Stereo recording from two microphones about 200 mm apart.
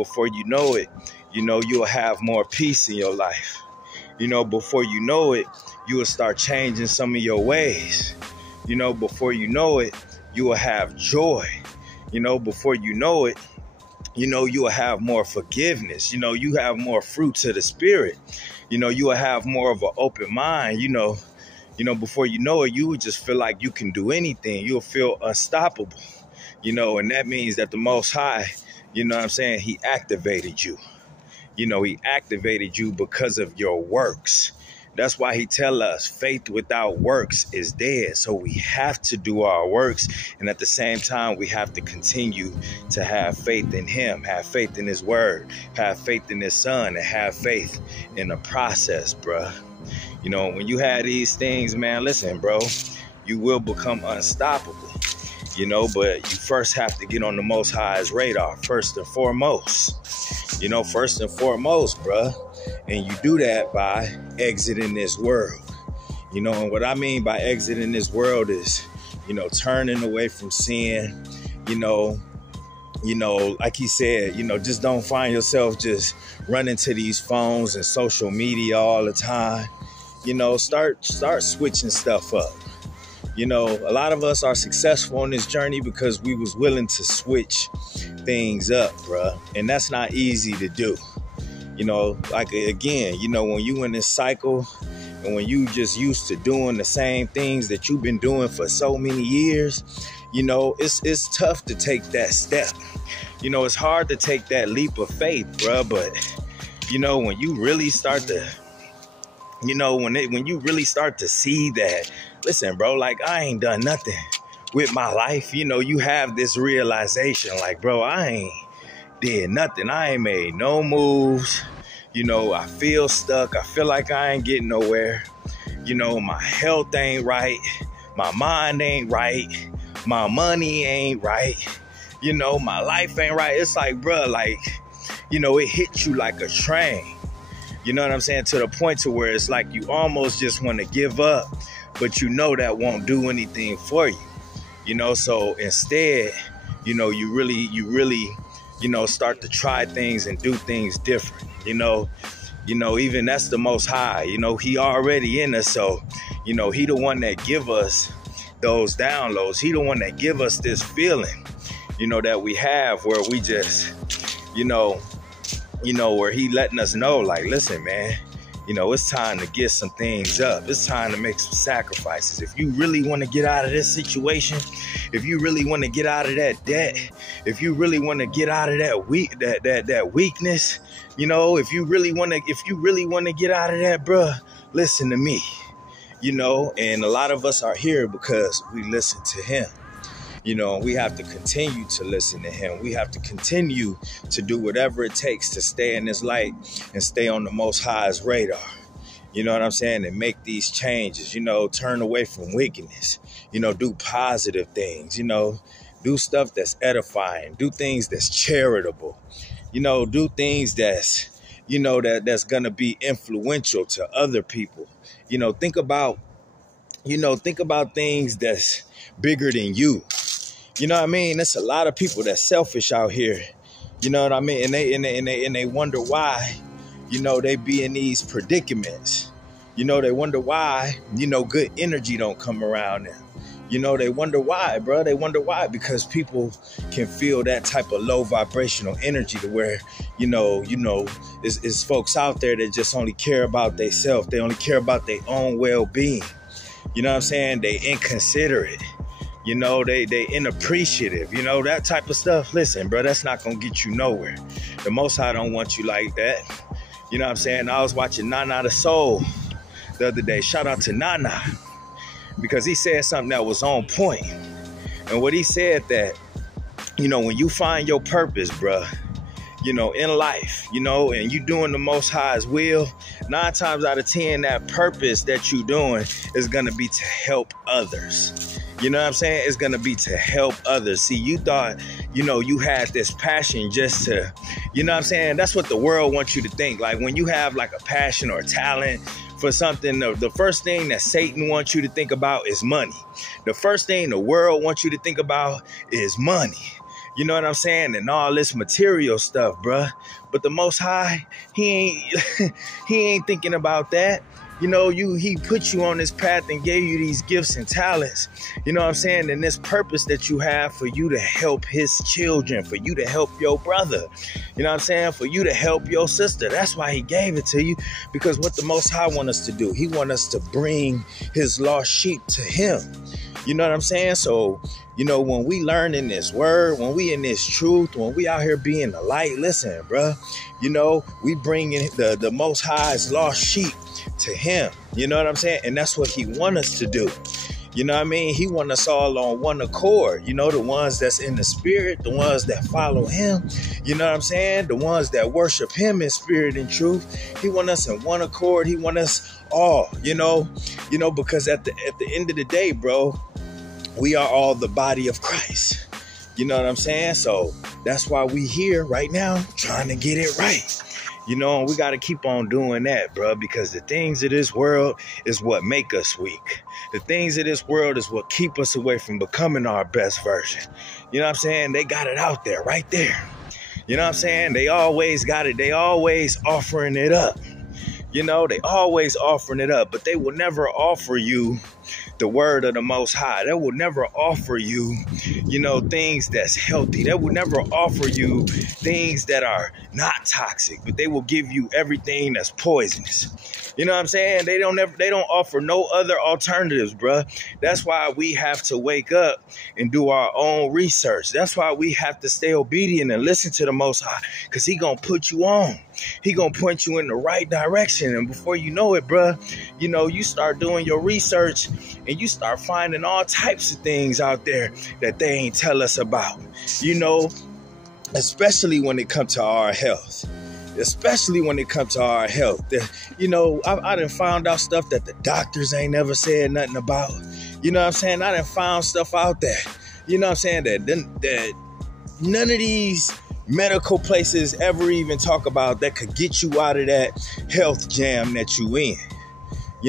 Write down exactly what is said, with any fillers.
Before you know it, you know, you'll have more peace in your life. You know, before you know it, you will start changing some of your ways. You know, before you know it, you will have joy. You know, before you know it, you know, you will have more forgiveness. You know, you have more fruits of the spirit. You know, you will have more of an open mind. You know, you know, before you know it, you would just feel like you can do anything. You'll feel unstoppable. You know, and that means that the Most High, you know what I'm saying, he activated you. You know, he activated you because of your works. That's why he tell us faith without works is dead. So we have to do our works. And at the same time, we have to continue to have faith in him, have faith in his word, have faith in his son, and have faith in the process, bruh. You know, when you have these things, man, listen, bro, you will become unstoppable. You know, but you first have to get on the Most High's radar, first and foremost. You know, first and foremost, bruh. And you do that by exiting this world. You know, and what I mean by exiting this world is, you know, turning away from sin. You know, you know, like he said, you know, just don't find yourself just running to these phones and social media all the time. You know, start start switching stuff up. You know, a lot of us are successful on this journey because we was willing to switch things up, bruh. And that's not easy to do. You know, like, again, you know, when you in this cycle and when you just used to doing the same things that you've been doing for so many years, you know, it's it's tough to take that step. You know, it's hard to take that leap of faith, bruh. But, you know, when you really start to, you know, when it, when you really start to see that, listen, bro, like, I ain't done nothing with my life. You know, you have this realization like, bro, I ain't did nothing. I ain't made no moves. You know, I feel stuck. I feel like I ain't getting nowhere. You know, my health ain't right. My mind ain't right. My money ain't right. You know, my life ain't right. It's like, bro, like, you know, it hits you like a train. You know what I'm saying? To the point to where it's like you almost just want to give up, but you know that won't do anything for you. You know, so instead, you know, you really, you really, you know, start to try things and do things different. You know, you know, even that's the Most High. You know, he already in us. So, you know, he the one that give us those downloads. He the one that give us this feeling, you know, that we have where we just, you know, you know, where he letting us know, like, listen, man, you know, it's time to get some things up. It's time to make some sacrifices. If you really want to get out of this situation, if you really want to get out of that debt, if you really want to get out of that weak, that that that weakness, you know, if you really want to, if you really want to get out of that, bruh, listen to me, you know. And a lot of us are here because we listen to him. You know, we have to continue to listen to him. We have to continue to do whatever it takes to stay in this light and stay on the Most High's radar. You know what I'm saying? And make these changes, you know, turn away from wickedness, you know, do positive things, you know, do stuff that's edifying, do things that's charitable, you know, do things that's, you know, that that's going to be influential to other people. You know, think about, you know, think about things that's bigger than you. You know what I mean? There's a lot of people that's selfish out here. You know what I mean? And they and they and they, and they wonder why, you know, they be in these predicaments. You know, they wonder why, you know, good energy don't come around them. You know, they wonder why, bro. They wonder why, because people can feel that type of low vibrational energy to where, you know, you know, it's, it's folks out there that just only care about themselves. They only care about their own well-being. You know what I'm saying? They inconsiderate. You know, they they inappreciative. You know, that type of stuff. Listen, bro, that's not going to get you nowhere. The Most High don't want you like that. You know what I'm saying? I was watching Nana the Soul the other day. Shout out to Nana. Because he said something that was on point. And what he said that, you know, when you find your purpose, bruh, you know, in life, you know, and you doing the Most High's will, nine times out of ten, that purpose that you doing is going to be to help others. You know what I'm saying? It's going to be to help others. See, you thought, you know, you had this passion just to, you know what I'm saying? That's what the world wants you to think. Like when you have like a passion or a talent for something, the, the first thing that Satan wants you to think about is money. The first thing the world wants you to think about is money. You know what I'm saying? And all this material stuff, bruh. But the Most High, he ain't, he ain't thinking about that. You know, you he put you on this path and gave you these gifts and talents. You know what I'm saying? And this purpose that you have for you to help his children, for you to help your brother. You know what I'm saying? For you to help your sister. That's why he gave it to you. Because what the Most High want us to do, he want us to bring his lost sheep to him. You know what I'm saying? So, you know, when we learn in this word, when we in this truth, when we out here being the light, listen, bruh, you know, we bring in the, the Most High's lost sheep to him. You know what I'm saying? And that's what he want us to do. You know what I mean? He want us all on one accord. You know, the ones that's in the spirit, the ones that follow him. You know what I'm saying? The ones that worship him in spirit and truth. He want us in one accord. He want us all, you know, you know, because at the at the end of the day, bro, we are all the body of Christ. You know what I'm saying? So that's why we here right now trying to get it right. You know, and we got to keep on doing that, bro, because the things of this world is what make us weak. The things of this world is what keep us away from becoming our best version. You know what I'm saying? They got it out there right there. You know what I'm saying? They always got it. They always offering it up. You know, they always offering it up, but they will never offer you the word of the Most High. They will never offer you, you know, things that's healthy. They will never offer you things that are not toxic, but they will give you everything that's poisonous. You know what I'm saying? They don't ever, they don't offer no other alternatives, bruh. That's why we have to wake up and do our own research. That's why we have to stay obedient and listen to the Most High, because he gonna put you on. He gonna point you in the right direction. And before you know it, bruh, you know, you start doing your research and you start finding all types of things out there that they ain't tell us about, you know, especially when it comes to our health. Especially when it comes to our health. The, you know, I, I done found out stuff that the doctors ain't never said nothing about. You know what I'm saying? I done found stuff out there. You know what I'm saying? That, that none of these medical places ever even talk about that could get you out of that health jam that you in.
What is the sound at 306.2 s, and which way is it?
Speech, centre (ahead or behind).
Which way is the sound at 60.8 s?
20° left (ahead or behind).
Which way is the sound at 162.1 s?
10° right (ahead or behind).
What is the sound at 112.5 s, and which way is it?
Speech, 10° right (ahead or behind).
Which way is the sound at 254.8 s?
Centre (ahead or behind).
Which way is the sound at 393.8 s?
10° right (ahead or behind).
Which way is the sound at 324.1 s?
Centre (ahead or behind).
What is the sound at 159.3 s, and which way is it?
Speech, 10° right (ahead or behind).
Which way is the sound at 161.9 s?
Centre (ahead or behind).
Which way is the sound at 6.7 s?
25° right (ahead or behind).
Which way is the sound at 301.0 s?
10° right (ahead or behind).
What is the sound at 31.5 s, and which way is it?
Speech, 5° right (ahead or behind).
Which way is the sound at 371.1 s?
10° right (ahead or behind).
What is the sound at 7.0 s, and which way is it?
Speech, 5° right (ahead or behind).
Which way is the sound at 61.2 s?
Centre (ahead or behind).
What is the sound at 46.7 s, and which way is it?
Speech, 5° right (ahead or behind).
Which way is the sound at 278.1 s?
10° right (ahead or behind).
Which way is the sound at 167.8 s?
10° right (ahead or behind).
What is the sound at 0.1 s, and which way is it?
Speech, 5° right (ahead or behind).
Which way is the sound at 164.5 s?
10° right (ahead or behind).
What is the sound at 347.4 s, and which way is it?
Speech, centre (ahead or behind).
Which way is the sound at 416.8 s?
5° right (ahead or behind).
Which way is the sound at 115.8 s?
5° right (ahead or behind).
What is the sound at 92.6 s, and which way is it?
Speech, centre (ahead or behind).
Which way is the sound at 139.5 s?
10° right (ahead or behind).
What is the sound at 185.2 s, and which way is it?
Speech, 5° right (ahead or behind).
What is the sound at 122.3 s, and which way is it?
Speech, 5° right (ahead or behind).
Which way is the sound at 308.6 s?
10° right (ahead or behind).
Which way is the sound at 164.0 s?
Centre (ahead or behind).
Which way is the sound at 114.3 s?
5° left (ahead or behind).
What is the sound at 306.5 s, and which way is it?
Speech, 15° right (ahead or behind).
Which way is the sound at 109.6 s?
10° right (ahead or behind).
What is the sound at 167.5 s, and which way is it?
Speech, 5° left (ahead or behind).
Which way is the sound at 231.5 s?
Centre (ahead or behind).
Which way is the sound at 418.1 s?
Centre (ahead or behind).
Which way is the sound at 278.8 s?
Centre (ahead or behind).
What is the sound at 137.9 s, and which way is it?
Speech, 10° right (ahead or behind).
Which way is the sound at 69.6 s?
5° right (ahead or behind).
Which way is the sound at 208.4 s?
Centre (ahead or behind).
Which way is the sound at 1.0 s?
10° right (ahead or behind).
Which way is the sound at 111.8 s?
Centre (ahead or behind).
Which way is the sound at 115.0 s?
5° right (ahead or behind).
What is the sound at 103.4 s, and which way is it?
Speech, 5° right (ahead or behind).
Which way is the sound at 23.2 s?
10° right (ahead or behind).